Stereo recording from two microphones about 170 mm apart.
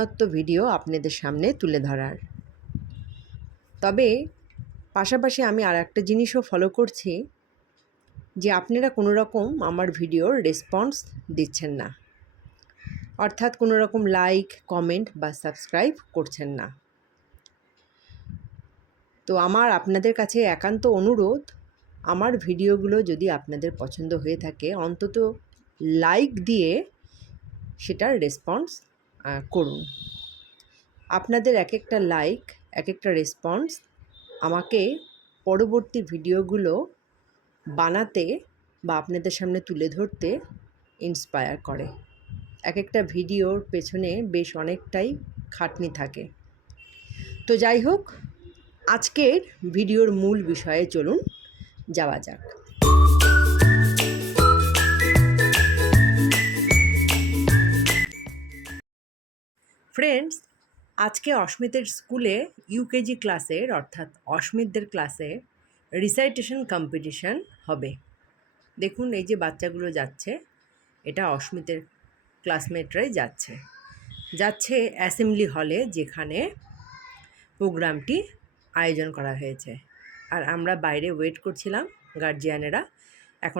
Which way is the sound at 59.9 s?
55° right (ahead or behind).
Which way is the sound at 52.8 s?
Centre (ahead or behind).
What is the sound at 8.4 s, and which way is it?
Speech, 50° right (ahead or behind).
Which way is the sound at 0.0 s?
50° right (ahead or behind).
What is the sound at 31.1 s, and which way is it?
Speech, 45° right (ahead or behind).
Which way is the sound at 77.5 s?
50° right (ahead or behind).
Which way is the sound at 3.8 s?
50° right (ahead or behind).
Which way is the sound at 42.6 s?
45° right (ahead or behind).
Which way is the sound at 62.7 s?
50° right (ahead or behind).